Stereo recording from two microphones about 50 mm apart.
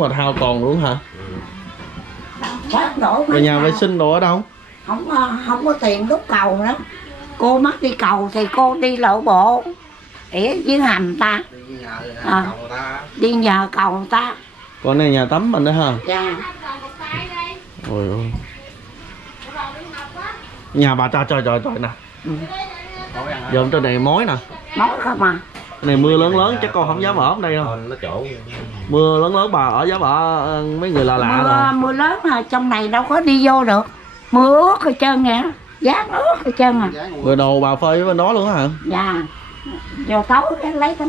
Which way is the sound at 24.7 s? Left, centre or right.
Left.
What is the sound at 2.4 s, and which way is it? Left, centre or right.
Dog, left.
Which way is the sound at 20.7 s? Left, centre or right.
Left.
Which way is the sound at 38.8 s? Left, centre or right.
Left.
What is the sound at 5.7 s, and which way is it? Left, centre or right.
Speech, left.